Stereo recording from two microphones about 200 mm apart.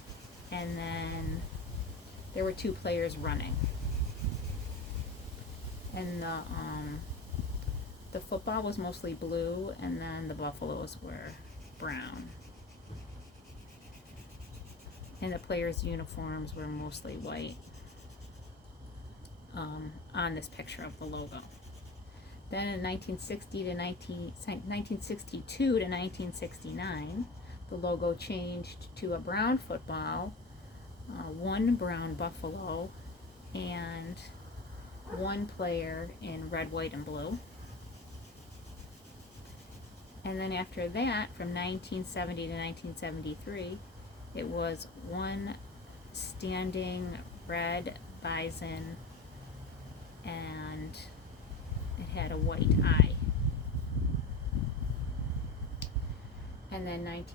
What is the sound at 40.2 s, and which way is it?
A woman's voice, 55° left (ahead or behind).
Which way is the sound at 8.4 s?
55° left (ahead or behind).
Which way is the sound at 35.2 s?
55° left (ahead or behind).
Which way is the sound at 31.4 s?
60° left (ahead or behind).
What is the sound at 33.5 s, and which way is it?
A woman's voice, 60° left (ahead or behind).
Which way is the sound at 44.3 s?
60° left (ahead or behind).